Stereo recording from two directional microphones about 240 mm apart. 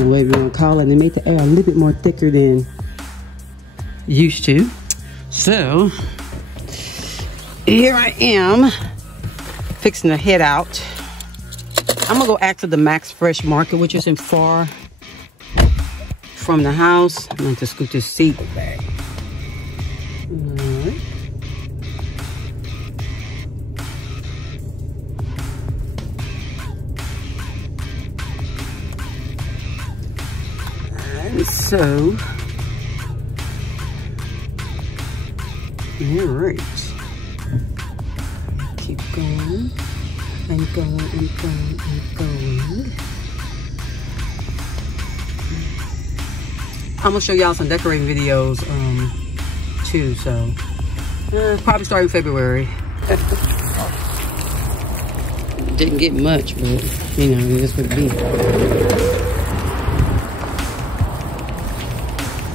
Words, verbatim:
whatever you want to call it, and they made the air a little bit more thicker than used to. So here I am fixing to head out. I'm gonna go out to the Max Fresh Market, which isn't far from the house. I'm going to scoot this seat back. All right. And so, all right. Keep going and going and going and going. I'm gonna show y'all some decorating videos um too, so uh, probably starting February. Didn't get much, but you know, this would be.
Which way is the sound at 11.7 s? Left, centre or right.
Centre.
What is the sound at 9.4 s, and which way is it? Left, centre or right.
Speech, centre.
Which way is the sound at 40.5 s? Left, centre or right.
Centre.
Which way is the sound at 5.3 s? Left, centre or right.
Centre.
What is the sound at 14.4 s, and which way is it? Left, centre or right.
Speech, right.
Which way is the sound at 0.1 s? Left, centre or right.
Centre.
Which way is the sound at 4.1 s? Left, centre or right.
Centre.